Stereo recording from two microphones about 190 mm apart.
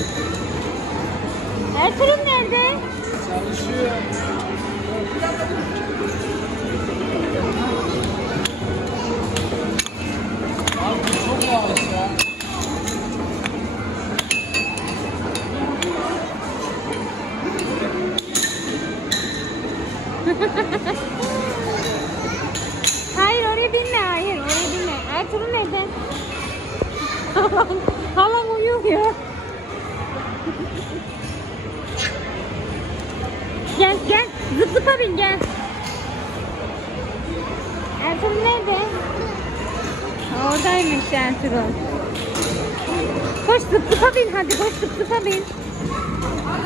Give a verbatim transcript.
Ertuğrul nerede? Çalışıyor. Abi çok yavaş ya. Hayır oraya binme, hayır oraya binme. Ertuğrul nerede? Halam, halam uyuyor ya. Gel gel, zıp zıpa bin gel. Ertuğrul nerede? Oradaymış Ertuğrul. Koş zıp zıpa bin hadi, koş zıp zıpa bin.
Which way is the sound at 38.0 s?
20° left (ahead or behind).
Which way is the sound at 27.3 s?
30° left (ahead or behind).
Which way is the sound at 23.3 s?
15° left (ahead or behind).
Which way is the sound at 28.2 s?
20° left (ahead or behind).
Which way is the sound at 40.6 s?
Centre (ahead or behind).